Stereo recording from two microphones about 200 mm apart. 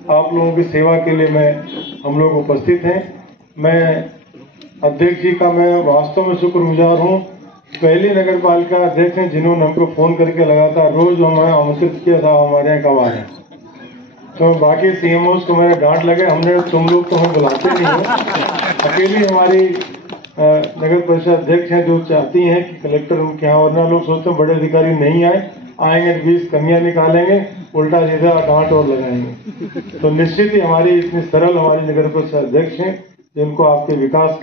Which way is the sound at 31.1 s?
30° left (ahead or behind).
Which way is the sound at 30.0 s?
40° left (ahead or behind).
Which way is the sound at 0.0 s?
40° left (ahead or behind).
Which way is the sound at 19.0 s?
45° left (ahead or behind).